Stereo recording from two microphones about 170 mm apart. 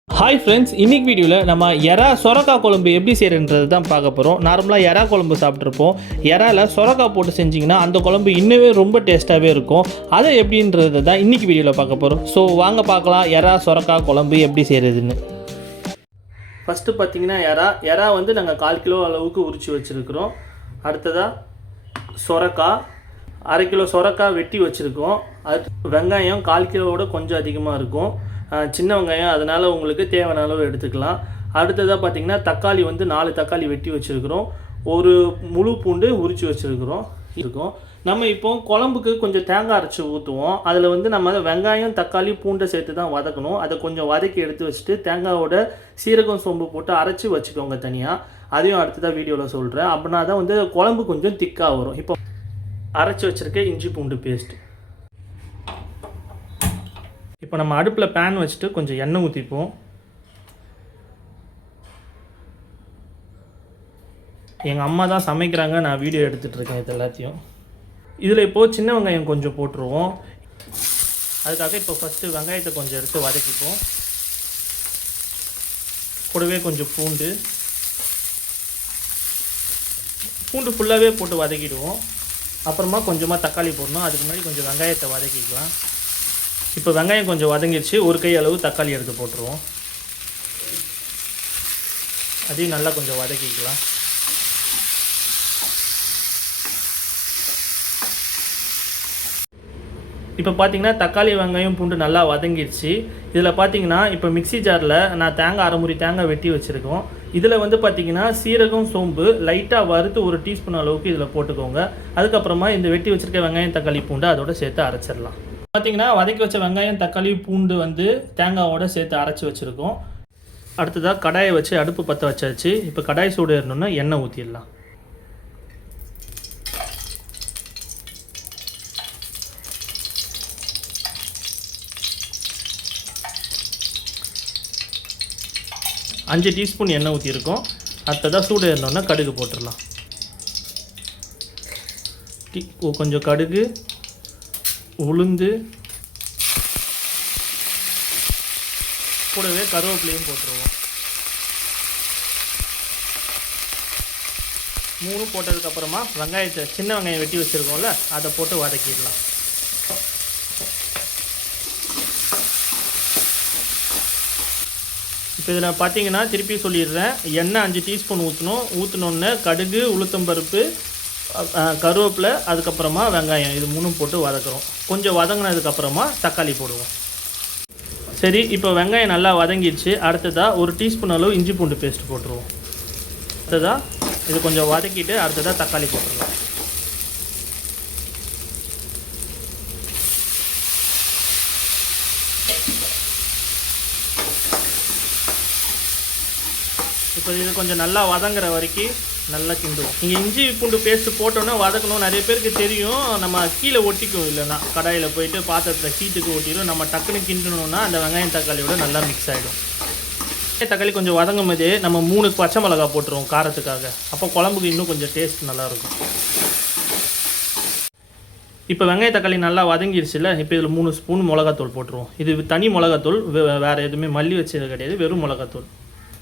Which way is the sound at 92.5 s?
5° left (ahead or behind).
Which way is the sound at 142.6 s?
Centre (ahead or behind).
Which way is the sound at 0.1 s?
40° right (ahead or behind).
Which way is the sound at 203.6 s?
5° left (ahead or behind).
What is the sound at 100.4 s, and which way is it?
Speech, 5° right (ahead or behind).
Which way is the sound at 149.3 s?
Centre (ahead or behind).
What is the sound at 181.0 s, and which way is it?
Speech, centre (ahead or behind).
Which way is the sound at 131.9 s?
10° left (ahead or behind).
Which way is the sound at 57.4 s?
10° right (ahead or behind).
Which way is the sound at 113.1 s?
10° right (ahead or behind).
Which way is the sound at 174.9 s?
Centre (ahead or behind).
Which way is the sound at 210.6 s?
Centre (ahead or behind).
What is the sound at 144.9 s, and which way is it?
Frying, 5° left (ahead or behind).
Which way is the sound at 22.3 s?
15° right (ahead or behind).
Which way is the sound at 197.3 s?
5° left (ahead or behind).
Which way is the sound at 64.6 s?
5° right (ahead or behind).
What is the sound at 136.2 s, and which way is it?
Frying, centre (ahead or behind).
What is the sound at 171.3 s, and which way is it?
Frying, 10° right (ahead or behind).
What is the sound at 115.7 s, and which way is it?
Speech, 30° right (ahead or behind).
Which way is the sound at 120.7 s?
Centre (ahead or behind).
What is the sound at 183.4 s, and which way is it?
Sizzle, 5° left (ahead or behind).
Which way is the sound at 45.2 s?
15° right (ahead or behind).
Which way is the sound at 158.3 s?
5° left (ahead or behind).